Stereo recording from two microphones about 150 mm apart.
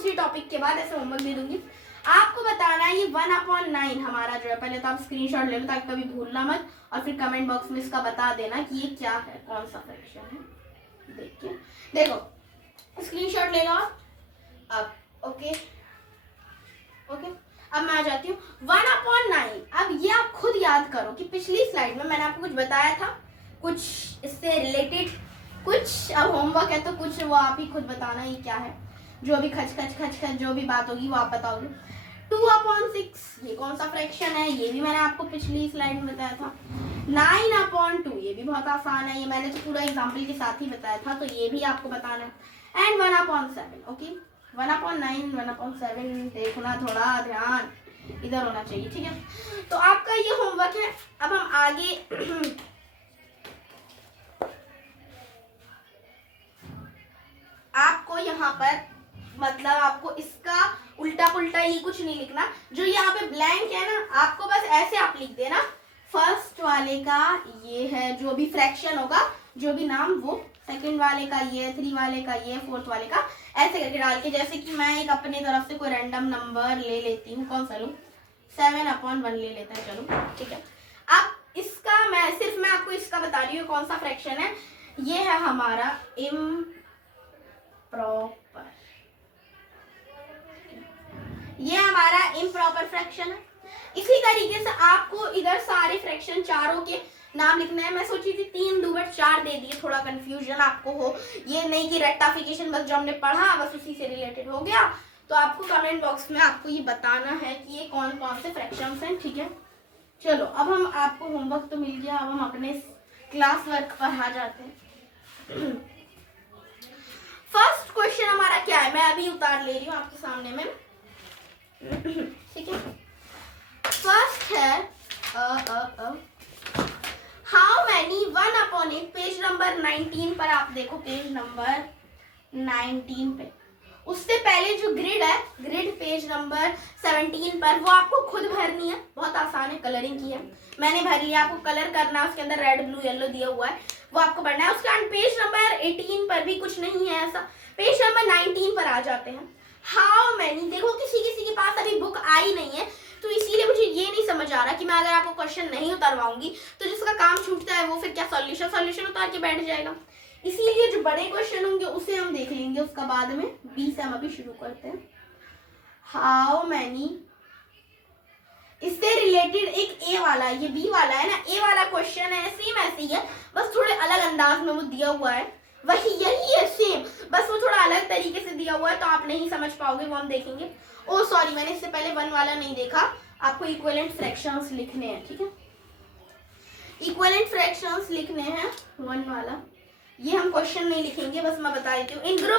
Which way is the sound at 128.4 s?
20° left (ahead or behind).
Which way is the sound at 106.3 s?
90° left.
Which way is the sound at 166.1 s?
15° left (ahead or behind).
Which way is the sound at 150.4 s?
20° left (ahead or behind).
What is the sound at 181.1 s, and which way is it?
A woman's voice, 25° left (ahead or behind).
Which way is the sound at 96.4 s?
25° left (ahead or behind).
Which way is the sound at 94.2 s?
10° left (ahead or behind).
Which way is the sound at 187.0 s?
20° left (ahead or behind).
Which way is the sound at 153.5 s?
Centre (ahead or behind).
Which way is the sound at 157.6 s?
Centre (ahead or behind).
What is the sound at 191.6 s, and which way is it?
A child's voice, 10° left (ahead or behind).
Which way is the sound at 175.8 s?
20° left (ahead or behind).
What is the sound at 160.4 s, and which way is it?
Speech, 10° left (ahead or behind).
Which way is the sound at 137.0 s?
15° left (ahead or behind).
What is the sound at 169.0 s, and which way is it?
A child's voice, 15° left (ahead or behind).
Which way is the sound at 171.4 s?
15° left (ahead or behind).